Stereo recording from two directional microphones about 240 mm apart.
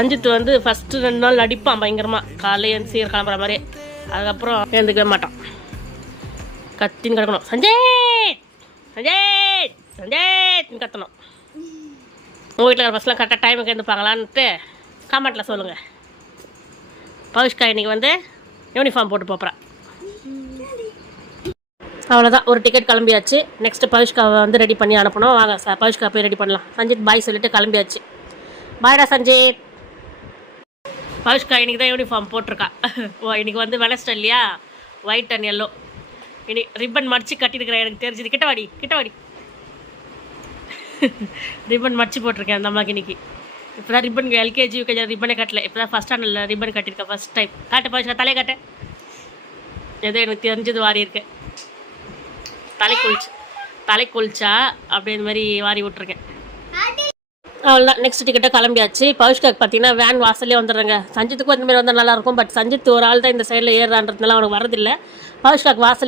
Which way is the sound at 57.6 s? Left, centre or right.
Right.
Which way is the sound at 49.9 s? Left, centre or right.
Centre.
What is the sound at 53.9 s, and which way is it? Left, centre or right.
A man's voice, centre.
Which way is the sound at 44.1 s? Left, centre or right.
Centre.